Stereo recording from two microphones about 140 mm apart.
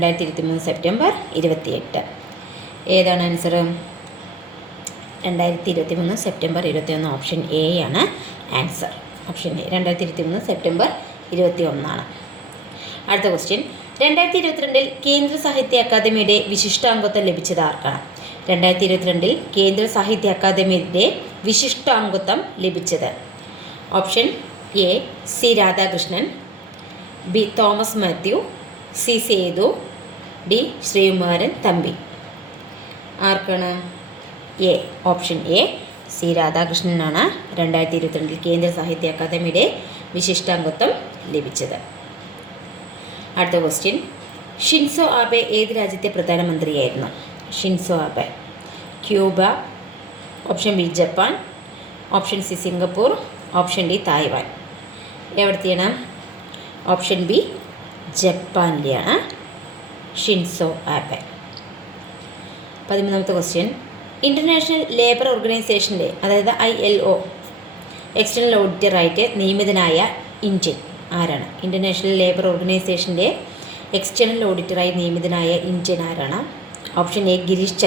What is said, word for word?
രണ്ടായിരത്തി ഇരുപത്തി മൂന്ന് സെപ്റ്റംബർ ഇരുപത്തിയെട്ട്. ഏതാണ് ആൻസർ? രണ്ടായിരത്തി ഇരുപത്തി മൂന്ന് സെപ്റ്റംബർ ഇരുപത്തിയൊന്ന്. ഓപ്ഷൻ എ ആണ് ആൻസർ. ഓപ്ഷൻ എ രണ്ടായിരത്തി ഇരുപത്തി മൂന്ന് സെപ്റ്റംബർ ഇരുപത്തി ഒന്നാണ്. അടുത്ത ക്വസ്റ്റ്യൻ, രണ്ടായിരത്തി ഇരുപത്തിരണ്ടിൽ കേന്ദ്ര സാഹിത്യ അക്കാദമിയുടെ വിശിഷ്ടാംഗത്വം ലഭിച്ചത് ആർക്കാണ്? രണ്ടായിരത്തി ഇരുപത്തിരണ്ടിൽ കേന്ദ്ര സാഹിത്യ അക്കാദമിയുടെ വിശിഷ്ടാംഗത്വം ലഭിച്ചത് option A C Radhakrishnan, B Thomas Mathew, C Sethu, D Sreekumaran Thampi. ആർക്കാണ്? എ ഓപ്ഷൻ എ സി രാധാകൃഷ്ണനാണ് രണ്ടായിരത്തി ഇരുപത്തിരണ്ടിൽ കേന്ദ്ര സാഹിത്യ അക്കാദമിയുടെ വിശിഷ്ടാംഗത്വം ലഭിച്ചത്. അടുത്ത ക്വസ്റ്റ്യൻ, ഷിൻസോ ആബെ ഏത് രാജ്യത്തെ പ്രധാനമന്ത്രിയായിരുന്നു? Shinzo Abe Cuba, option B Japan, option C Singapore, option D Taiwan. എവിടത്തെയാണ്? Option B ജപ്പാനിലെയാണ് Shinzo Abe. പതിമൂന്നാമത്തെ ക്വസ്റ്റ്യൻ, ഇൻ്റർനാഷണൽ ലേബർ ഓർഗനൈസേഷൻ്റെ അതായത് I L O external ഓഡിറ്ററായിട്ട് നിയമിതനായ Indian ആരാണ്? ഇൻ്റർനാഷണൽ ലേബർ ഓർഗനൈസേഷൻ്റെ എക്സ്റ്റേണൽ ഓഡിറ്ററായി നിയമിതനായ ഇന്ത്യൻ ആരാണ്? Option A Girish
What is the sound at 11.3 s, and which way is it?
A woman's voice, 50° right (ahead or behind).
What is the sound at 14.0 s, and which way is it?
A woman's voice, 50° right (ahead or behind).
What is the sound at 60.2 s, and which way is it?
A woman's voice, 45° right (ahead or behind).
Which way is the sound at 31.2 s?
60° right (ahead or behind).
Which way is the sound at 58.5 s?
40° right (ahead or behind).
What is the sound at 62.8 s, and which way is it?
A woman's voice, 50° right (ahead or behind).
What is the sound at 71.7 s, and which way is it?
A woman's voice, 45° right (ahead or behind).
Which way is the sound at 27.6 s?
55° right (ahead or behind).